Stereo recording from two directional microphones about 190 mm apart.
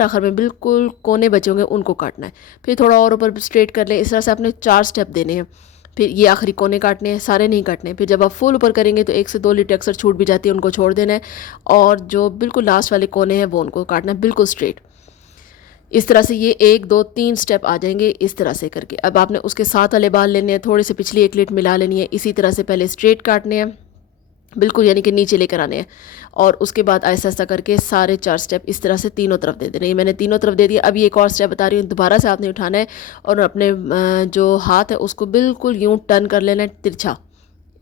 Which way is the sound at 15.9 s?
45° left (ahead or behind).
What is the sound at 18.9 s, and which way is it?
Speech, 45° left (ahead or behind).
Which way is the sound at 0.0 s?
45° left (ahead or behind).